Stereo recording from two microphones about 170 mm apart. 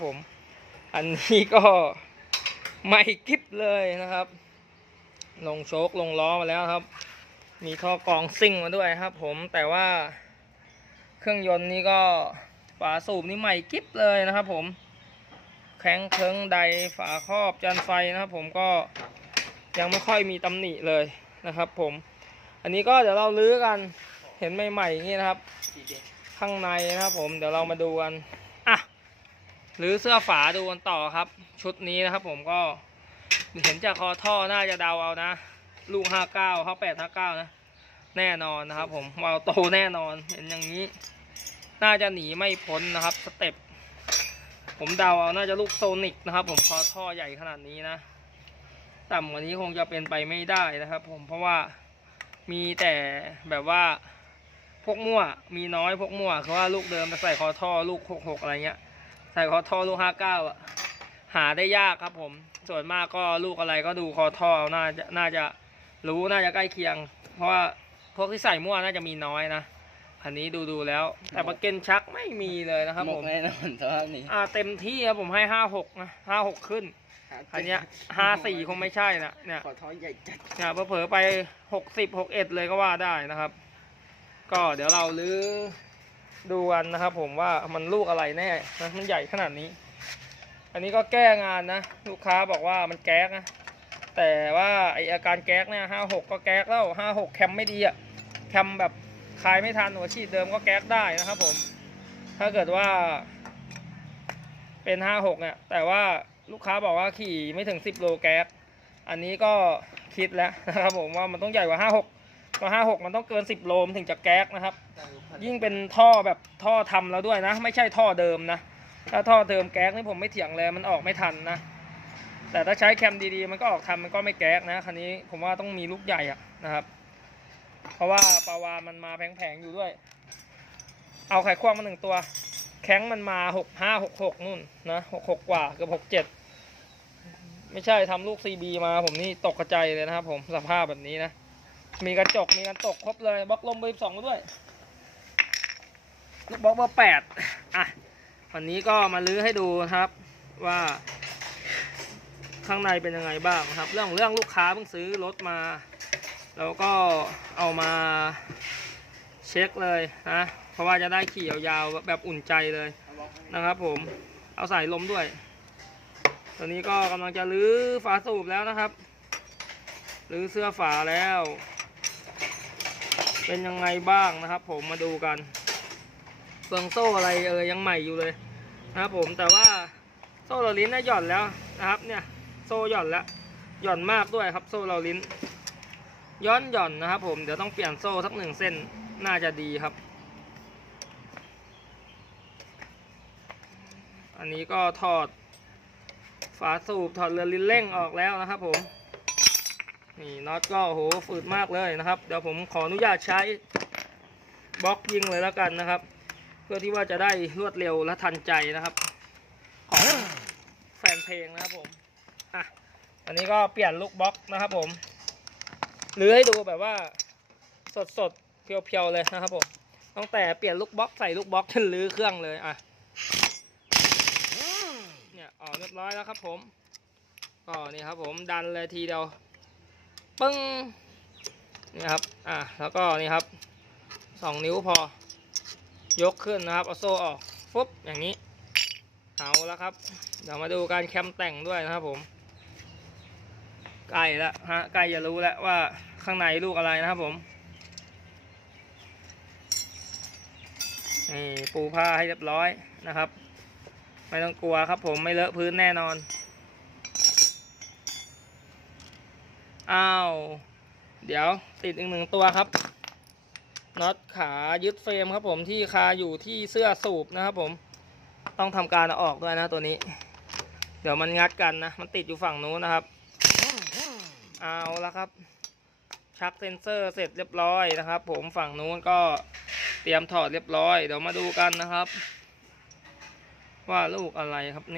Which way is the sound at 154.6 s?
15° right (ahead or behind).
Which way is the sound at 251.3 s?
10° right (ahead or behind).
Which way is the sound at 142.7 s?
Centre (ahead or behind).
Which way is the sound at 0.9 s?
Centre (ahead or behind).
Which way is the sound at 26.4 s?
10° right (ahead or behind).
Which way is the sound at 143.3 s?
25° right (ahead or behind).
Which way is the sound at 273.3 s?
10° right (ahead or behind).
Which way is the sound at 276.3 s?
10° left (ahead or behind).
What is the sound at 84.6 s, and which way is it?
Speech, 5° left (ahead or behind).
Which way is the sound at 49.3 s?
15° left (ahead or behind).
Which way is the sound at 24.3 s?
10° right (ahead or behind).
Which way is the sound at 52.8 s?
10° right (ahead or behind).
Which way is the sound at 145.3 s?
10° right (ahead or behind).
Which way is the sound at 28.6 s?
5° right (ahead or behind).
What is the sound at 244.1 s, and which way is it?
Speech, 10° right (ahead or behind).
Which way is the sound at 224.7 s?
20° right (ahead or behind).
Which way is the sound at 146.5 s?
10° right (ahead or behind).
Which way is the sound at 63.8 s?
10° left (ahead or behind).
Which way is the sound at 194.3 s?
Centre (ahead or behind).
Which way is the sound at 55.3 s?
5° left (ahead or behind).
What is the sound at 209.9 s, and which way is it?
Chainsaw, 10° right (ahead or behind).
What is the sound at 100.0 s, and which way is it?
Speech, 20° right (ahead or behind).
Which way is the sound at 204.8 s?
5° right (ahead or behind).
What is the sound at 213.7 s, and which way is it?
Speech, centre (ahead or behind).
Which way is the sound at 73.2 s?
50° right (ahead or behind).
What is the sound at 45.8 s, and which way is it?
Speech, 10° left (ahead or behind).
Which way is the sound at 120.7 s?
15° right (ahead or behind).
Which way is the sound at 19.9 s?
5° right (ahead or behind).